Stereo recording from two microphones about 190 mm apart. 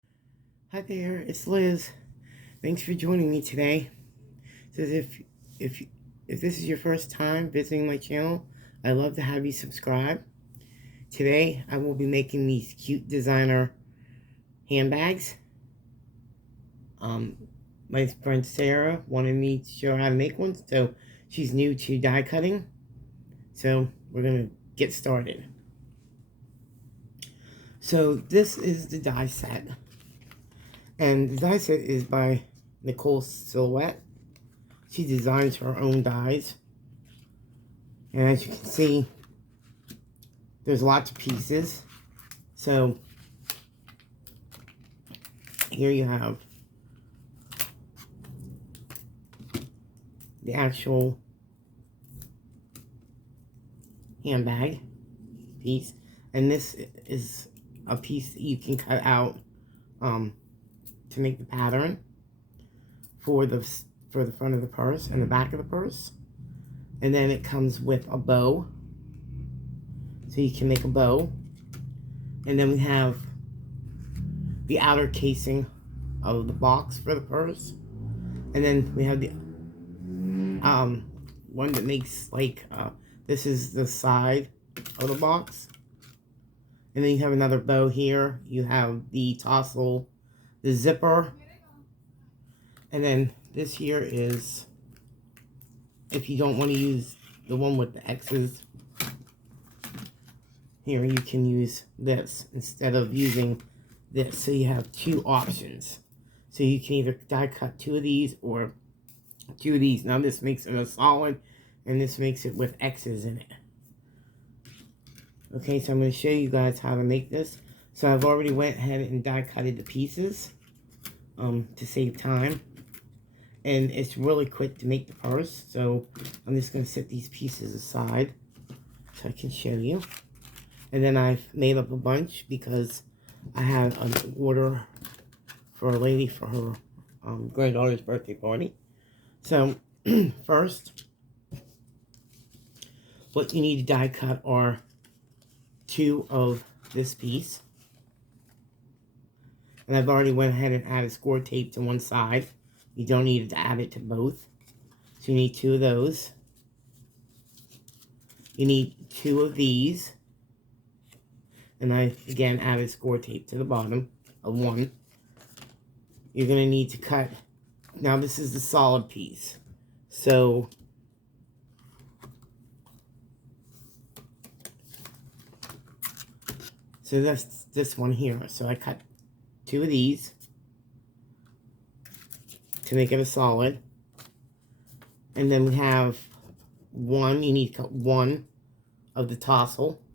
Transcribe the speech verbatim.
Hi there, it's Liz. Thanks for joining me today. So if if if this is your first time visiting my channel, I'd love to have you subscribe. Today I will be making these cute designer handbags. Um, my friend Sarah wanted me to show her how to make one, so she's new to die cutting. So we're gonna get started. So this is the die set. And the die set is by Nicole Silhouette. She designs her own dies. And as you can see, there's lots of pieces. So here you have the actual handbag piece. And this is a piece that you can cut out um, to make the pattern for the for the front of the purse and the back of the purse. And then it comes with a bow, so you can make a bow. And then we have the outer casing of the box for the purse. And then we have the um one that makes like uh, this is the side of the box. And then you have another bow here. You have the tassel, the zipper, and then this here is if you don't want to use the one with the X's. Here you can use this instead of using this, so you have two options. So you can either die cut two of these or two of these. Now this makes it a solid, and this makes it with X's in it. Okay, so I'm going to show you guys how to make this. So I've already went ahead and die cutted the pieces um, to save time. And it's really quick to make the purse. So I'm just going to set these pieces aside so I can show you. And then I've made up a bunch because I had an order for a lady for her um, granddaughter's birthday party. So first, what you need to die cut are two of this piece. And I've already went ahead and added score tape to one side. You don't need to add it to both. So you need two of those. You need two of these. And I, again, added score tape to the bottom of one. You're going to need to cut. Now this is the solid piece. So So that's this one here. So I cut two of these to make it a solid. And then we have one, you need to cut one of the tassel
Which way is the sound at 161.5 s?
40° right (ahead or behind).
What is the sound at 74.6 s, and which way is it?
Speech, 40° right (ahead or behind).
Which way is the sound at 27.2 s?
40° right (ahead or behind).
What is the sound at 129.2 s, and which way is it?
Speech, 40° right (ahead or behind).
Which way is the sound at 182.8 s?
40° right (ahead or behind).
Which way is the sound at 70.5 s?
40° right (ahead or behind).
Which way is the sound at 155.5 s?
40° right (ahead or behind).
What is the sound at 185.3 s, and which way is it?
Speech, 40° right (ahead or behind).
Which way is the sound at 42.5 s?
35° right (ahead or behind).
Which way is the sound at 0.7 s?
40° right (ahead or behind).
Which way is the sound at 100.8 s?
40° right (ahead or behind).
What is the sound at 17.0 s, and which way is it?
Speech, 40° right (ahead or behind).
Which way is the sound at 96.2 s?
45° right (ahead or behind).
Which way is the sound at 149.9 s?
35° right (ahead or behind).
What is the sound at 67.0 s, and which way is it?
Speech, 40° right (ahead or behind).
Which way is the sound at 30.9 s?
40° right (ahead or behind).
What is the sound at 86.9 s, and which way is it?
Speech, 40° right (ahead or behind).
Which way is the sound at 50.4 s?
40° right (ahead or behind).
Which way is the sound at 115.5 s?
40° right (ahead or behind).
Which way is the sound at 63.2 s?
35° right (ahead or behind).